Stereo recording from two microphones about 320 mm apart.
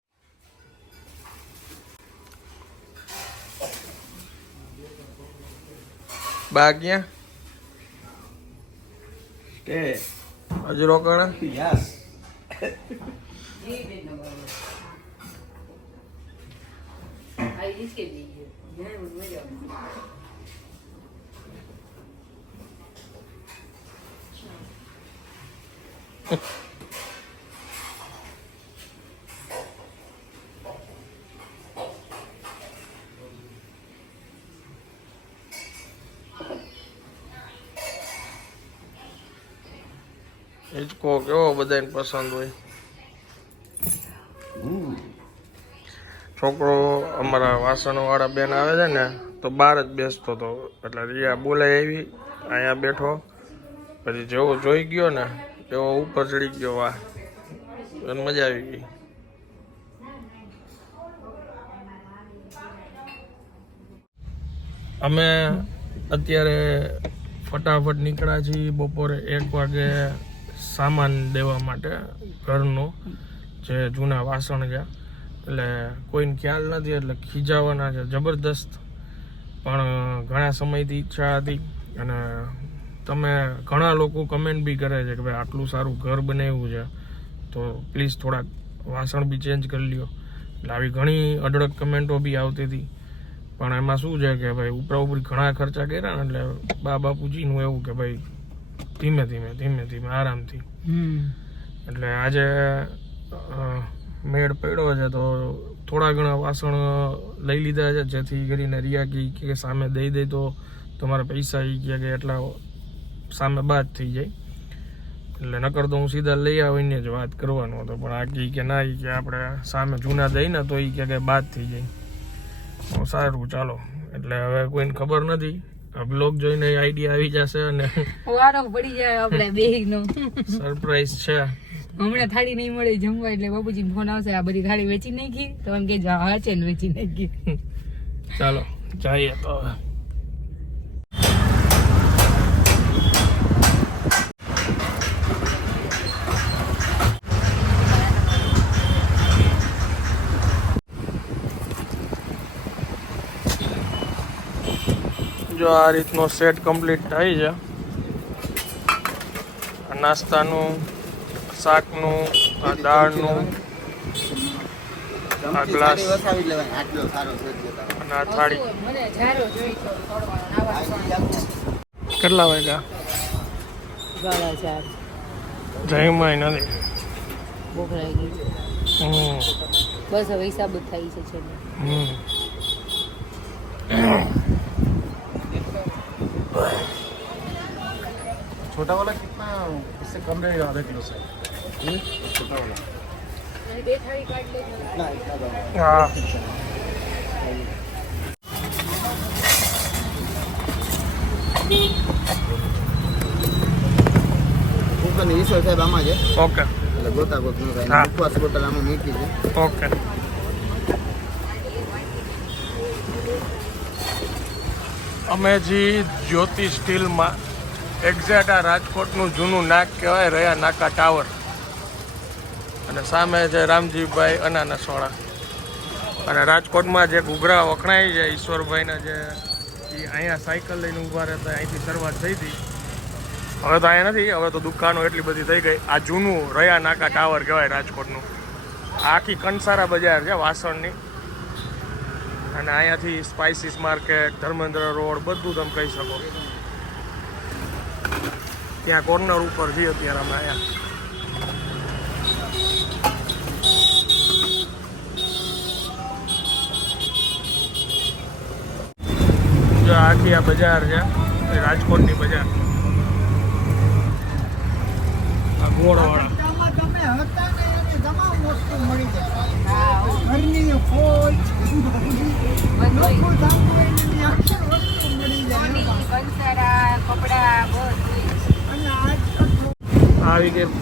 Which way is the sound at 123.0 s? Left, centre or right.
Centre.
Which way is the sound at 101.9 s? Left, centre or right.
Centre.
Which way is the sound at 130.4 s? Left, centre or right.
Centre.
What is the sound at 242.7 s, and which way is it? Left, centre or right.
Speech, centre.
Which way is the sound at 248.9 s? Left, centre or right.
Centre.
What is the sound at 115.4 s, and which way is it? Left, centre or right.
Speech, centre.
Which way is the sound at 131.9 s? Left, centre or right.
Centre.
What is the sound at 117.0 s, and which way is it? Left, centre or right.
Speech, centre.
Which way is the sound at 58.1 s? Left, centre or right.
Centre.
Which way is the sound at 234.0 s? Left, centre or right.
Centre.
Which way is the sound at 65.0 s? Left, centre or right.
Centre.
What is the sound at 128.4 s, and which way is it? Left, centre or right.
Speech, centre.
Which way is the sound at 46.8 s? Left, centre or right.
Centre.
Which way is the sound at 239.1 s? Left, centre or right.
Centre.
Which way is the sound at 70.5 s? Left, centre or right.
Centre.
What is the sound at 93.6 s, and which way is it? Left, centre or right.
Speech, centre.